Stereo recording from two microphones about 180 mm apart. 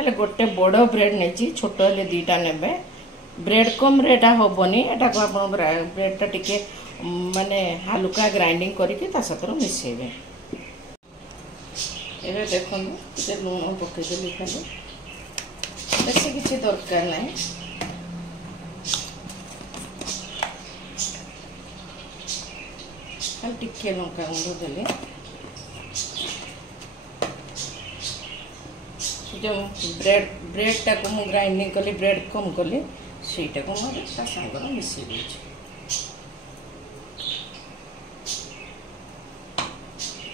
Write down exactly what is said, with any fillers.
गोटे बड़ ब्रेड नहीं छोट हेल्ले दुईटा ने ब्रेड कम रेटा हेनी एटा को आप ब्रेडटा टिके माने हल्का ग्राइंडिंग करके सहित मिसेबे। एबे देखो लुण पकईदेली खाली बेस किसी दरकार ना खाली टिके लंका गुंड देली जो ब्रेड ब्रेडटा को मु ग्राइंडिंग कली ब्रेड कम कली सेटा को मैं सांगर मिसई दे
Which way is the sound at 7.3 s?
30° left (ahead or behind).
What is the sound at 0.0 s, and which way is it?
Speech, 35° left (ahead or behind).